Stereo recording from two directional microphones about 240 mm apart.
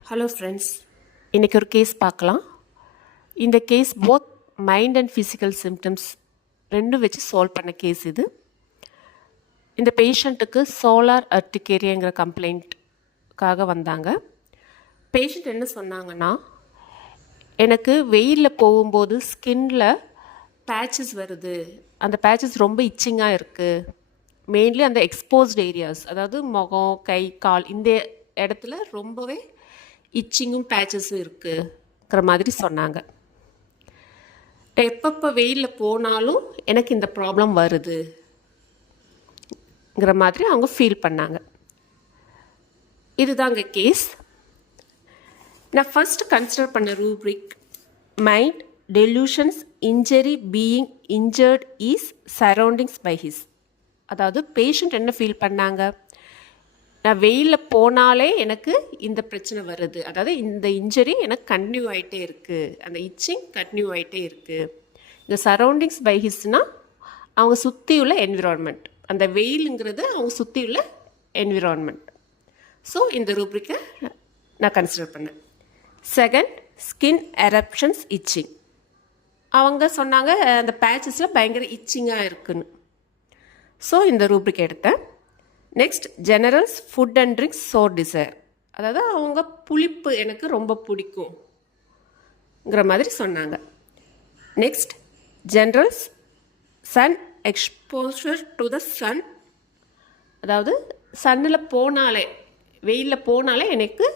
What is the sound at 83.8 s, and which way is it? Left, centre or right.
A woman's voice, left.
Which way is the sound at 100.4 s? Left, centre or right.
Left.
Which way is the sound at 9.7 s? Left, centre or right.
Left.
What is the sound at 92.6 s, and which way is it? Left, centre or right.
A woman's voice, left.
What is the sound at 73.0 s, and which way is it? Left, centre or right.
A woman's voice, left.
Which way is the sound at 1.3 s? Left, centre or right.
Left.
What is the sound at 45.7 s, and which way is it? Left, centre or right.
A woman's voice, left.